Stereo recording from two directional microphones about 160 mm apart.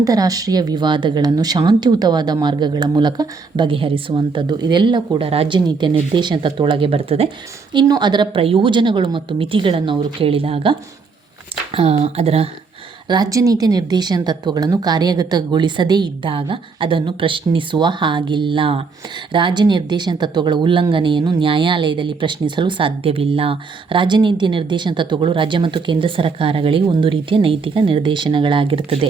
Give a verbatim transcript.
ಅಂತಾರಾಷ್ಟ್ರೀಯ ವಿವಾದಗಳನ್ನು ಶಾಂತಿಯುತವಾದ ಮಾರ್ಗಗಳ ಮೂಲಕ ಬಗೆಹರಿಸುವಂಥದ್ದು. ಇದೆಲ್ಲ ಕೂಡ ರಾಜ್ಯ ನೀತಿಯ ನಿರ್ದೇಶನ ತತ್ವದೊಳಗೆ ಬರ್ತದೆ. ಇನ್ನು ಅದರ ಪ್ರಯೋಜನಗಳು ಮತ್ತು ಮಿತಿಗಳನ್ನು ಅವರು ಕೇಳಿದಾಗ ಅದರ ರಾಜ್ಯ ನೀತಿ ನಿರ್ದೇಶನ ತತ್ವಗಳನ್ನು ಕಾರ್ಯಗತಗೊಳಿಸದೇ ಇದ್ದಾಗ ಅದನ್ನು ಪ್ರಶ್ನಿಸುವ ಹಾಗಿಲ್ಲ. ರಾಜ್ಯ ನಿರ್ದೇಶನ ತತ್ವಗಳ ಉಲ್ಲಂಘನೆಯನ್ನು ನ್ಯಾಯಾಲಯದಲ್ಲಿ ಪ್ರಶ್ನಿಸಲು ಸಾಧ್ಯವಿಲ್ಲ. ರಾಜ್ಯ ನೀತಿ ನಿರ್ದೇಶನ ತತ್ವಗಳು ರಾಜ್ಯ ಮತ್ತು ಕೇಂದ್ರ ಸರ್ಕಾರಗಳಿಗೆ ಒಂದು ರೀತಿಯ ನೈತಿಕ ನಿರ್ದೇಶನಗಳಾಗಿರ್ತದೆ.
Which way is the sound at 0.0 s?
20° right (ahead or behind).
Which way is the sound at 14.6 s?
25° right (ahead or behind).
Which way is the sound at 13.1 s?
25° right (ahead or behind).